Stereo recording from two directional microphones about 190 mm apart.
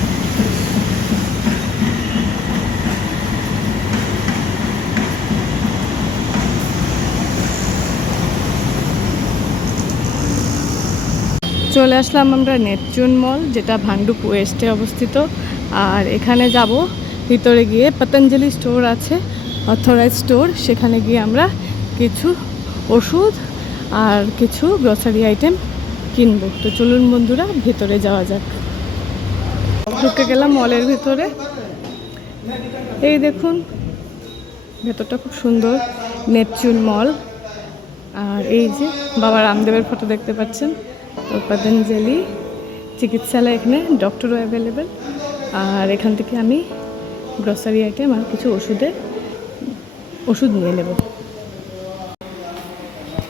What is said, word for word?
চলে আসলাম আমরা নেপচুন মল, যেটা ভান্ডুপ ওয়েস্টে অবস্থিত। আর এখানে যাব, ভিতরে গিয়ে পতঞ্জলি স্টোর আছে, অথরাইজ স্টোর, সেখানে গিয়ে আমরা কিছু ওষুধ আর কিছু গ্রসারি আইটেম কিনবো। তো চলুন বন্ধুরা, ভেতরে যাওয়া যাক। ঢুকে গেলাম মলের ভিতরে। এই দেখুন, ভেতরটা খুব সুন্দর, নেপচুন মল। আর এই যে বাবা রামদেবের ফটো দেখতে পাচ্ছেন। তো পতঞ্জলি চিকিৎসালয়, এখানে ডক্টরও অ্যাভেলেবেল। আর এখান থেকে আমি গ্রসারি আইটেম আর কিছু ওষুধে ওষুধ নিয়ে নেব।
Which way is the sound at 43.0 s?
10° left (ahead or behind).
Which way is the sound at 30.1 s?
5° left (ahead or behind).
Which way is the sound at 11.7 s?
10° left (ahead or behind).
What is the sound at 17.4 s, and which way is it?
Speech, 20° left (ahead or behind).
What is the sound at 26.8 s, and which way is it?
Speech, 15° left (ahead or behind).